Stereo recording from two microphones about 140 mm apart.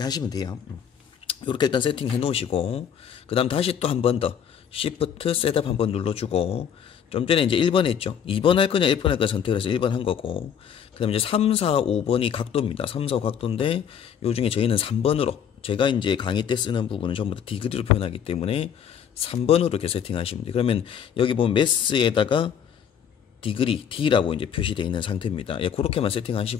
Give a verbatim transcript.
하시면 돼요. 이렇게 일단 세팅해 놓으시고 그 다음 다시 또 한 번 더 Shift 셋업 한번 눌러주고 좀 전에 이제 일 번 했죠. 이 번 할 거냐 일 번 할 거냐 선택을 해서 일 번 한 거고 그 다음에 이제 삼, 사, 오 번이 각도입니다. 삼, 사, 오 각도인데 요 중에 저희는 삼 번으로 제가 이제 강의 때 쓰는 부분은 전부 다 디그리로 표현하기 때문에 삼 번으로 이렇게 세팅하시면 돼요. 그러면 여기 보면 매스에다가 디그리 D라고 이제 표시되어 있는 상태입니다. 예, 그렇게만 세팅하시고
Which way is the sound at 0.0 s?
30° left (ahead or behind).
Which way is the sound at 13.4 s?
40° left (ahead or behind).